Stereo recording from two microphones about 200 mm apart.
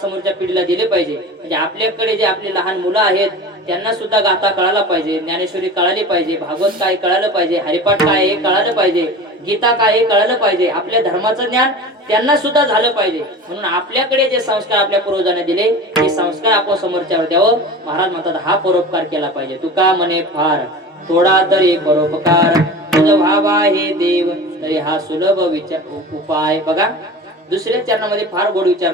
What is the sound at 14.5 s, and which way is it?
Speech, 20° right (ahead or behind).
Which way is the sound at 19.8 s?
20° right (ahead or behind).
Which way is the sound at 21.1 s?
15° right (ahead or behind).